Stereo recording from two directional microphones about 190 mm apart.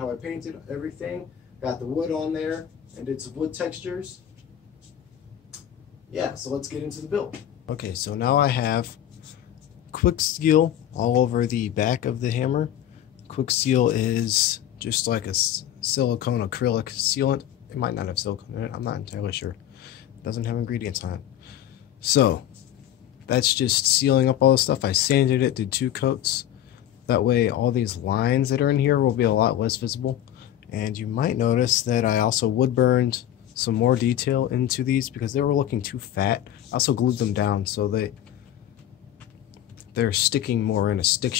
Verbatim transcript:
how I painted everything. Got the wood on there and did some wood textures. Yeah, so let's get into the build. Okay, so now I have quick seal all over the back of the hammer. Quick seal is just like a silicone acrylic sealant. It might not have silicone in it, I'm not entirely sure. It doesn't have ingredients on it. So that's just sealing up all the stuff. I sanded it, did two coats. That way all these lines that are in here will be a lot less visible. And you might notice that I also wood burned some more detail into these because they were looking too fat. I also glued them down so they they're sticking more in a stick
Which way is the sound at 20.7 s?
50° left (ahead or behind).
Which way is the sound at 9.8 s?
50° left (ahead or behind).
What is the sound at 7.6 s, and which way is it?
Speech, 55° left (ahead or behind).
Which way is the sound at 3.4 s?
5° right (ahead or behind).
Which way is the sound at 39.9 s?
55° left (ahead or behind).